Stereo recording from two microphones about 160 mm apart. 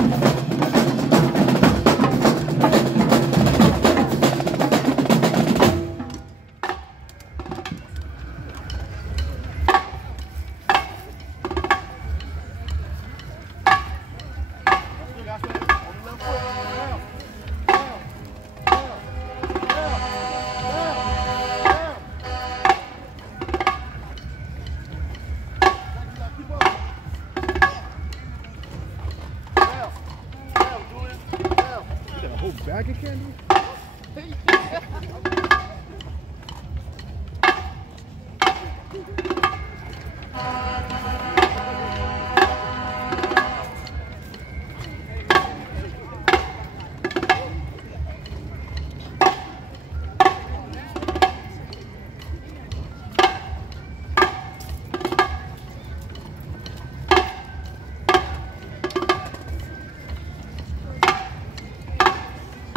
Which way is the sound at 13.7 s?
Centre (ahead or behind).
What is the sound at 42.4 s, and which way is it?
Music, 10° right (ahead or behind).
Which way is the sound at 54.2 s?
15° left (ahead or behind).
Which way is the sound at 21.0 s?
40° left (ahead or behind).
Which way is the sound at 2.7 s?
25° right (ahead or behind).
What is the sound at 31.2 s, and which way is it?
Music, 10° right (ahead or behind).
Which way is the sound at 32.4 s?
60° right (ahead or behind).